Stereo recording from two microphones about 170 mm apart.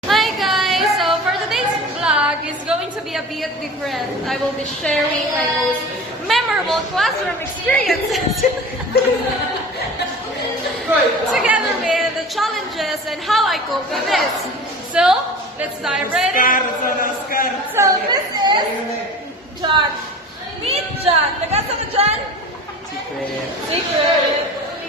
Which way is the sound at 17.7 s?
20° right (ahead or behind).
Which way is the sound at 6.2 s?
Centre (ahead or behind).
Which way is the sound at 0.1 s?
Centre (ahead or behind).